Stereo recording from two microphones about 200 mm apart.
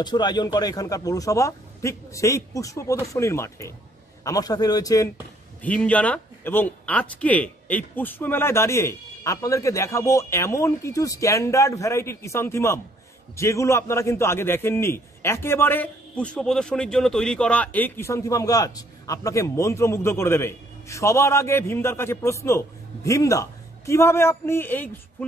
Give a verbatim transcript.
বছর আয়োজন করে এখানকার পৌরসভা ঠিক সেই পুষ্প প্রদর্শনীর মাঠে। আমার সাথে রয়েছেন ভীম জানা এবং আজকে এই পুষ্প মেলায় দাঁড়িয়ে আপনাদেরকে দেখাবো এমন কিছু স্ট্যান্ডার্ড ভ্যারাইটির ক্রিসান্থেমাম যেগুলো আপনারা কিন্তু আগে দেখেননি। একেবারে পুষ্প প্রদর্শনীর জন্য তৈরি করা এই ক্রিসান্থেমাম গাছ আপনাকে মন্ত্রমুগ্ধ করে দেবে। সবার আগে ভীমদার কাছে প্রশ্ন, ভীমদা কিভাবে আপনি এই ফুল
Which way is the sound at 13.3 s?
15° left (ahead or behind).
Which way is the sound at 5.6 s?
5° left (ahead or behind).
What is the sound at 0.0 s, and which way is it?
Speech, 20° left (ahead or behind).